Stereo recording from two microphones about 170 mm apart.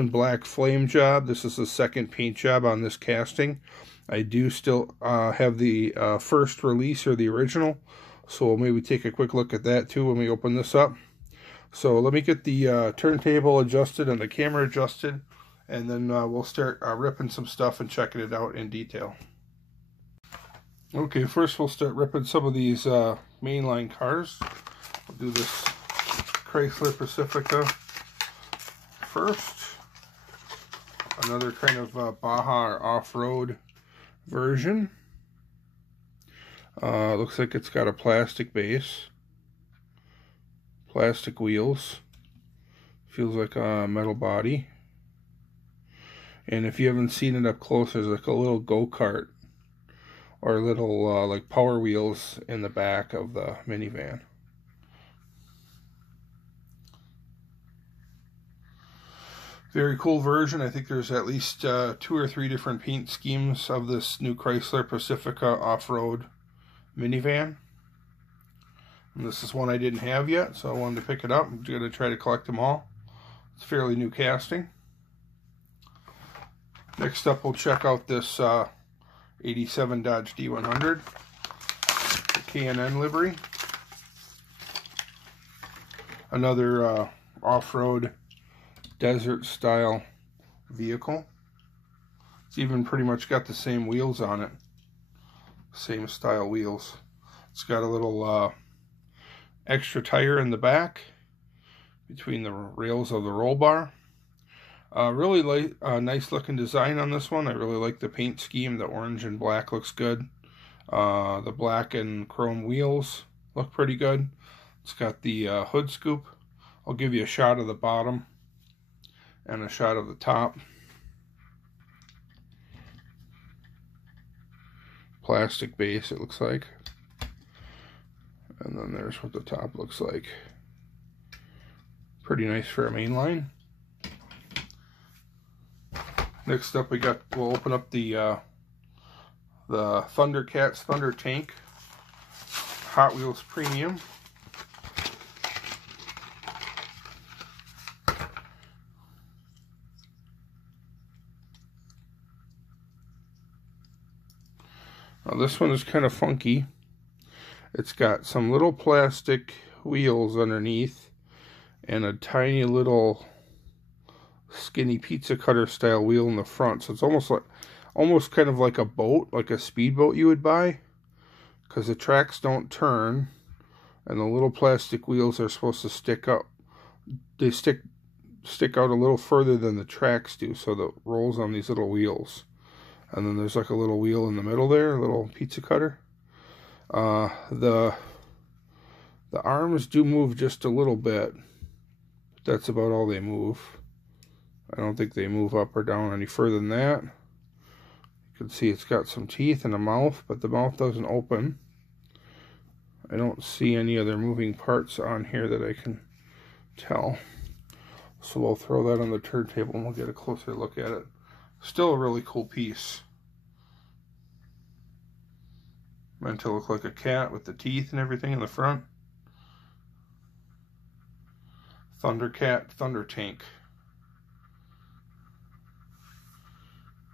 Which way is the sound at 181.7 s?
5° right (ahead or behind).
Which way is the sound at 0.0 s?
Centre (ahead or behind).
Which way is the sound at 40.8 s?
5° right (ahead or behind).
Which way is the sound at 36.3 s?
10° right (ahead or behind).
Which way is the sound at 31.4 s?
20° left (ahead or behind).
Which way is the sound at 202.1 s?
5° right (ahead or behind).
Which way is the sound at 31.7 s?
5° left (ahead or behind).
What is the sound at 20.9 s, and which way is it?
Speech, centre (ahead or behind).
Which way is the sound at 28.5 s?
20° left (ahead or behind).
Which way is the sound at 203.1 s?
5° right (ahead or behind).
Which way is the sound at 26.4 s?
10° left (ahead or behind).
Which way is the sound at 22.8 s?
Centre (ahead or behind).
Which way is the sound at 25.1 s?
10° left (ahead or behind).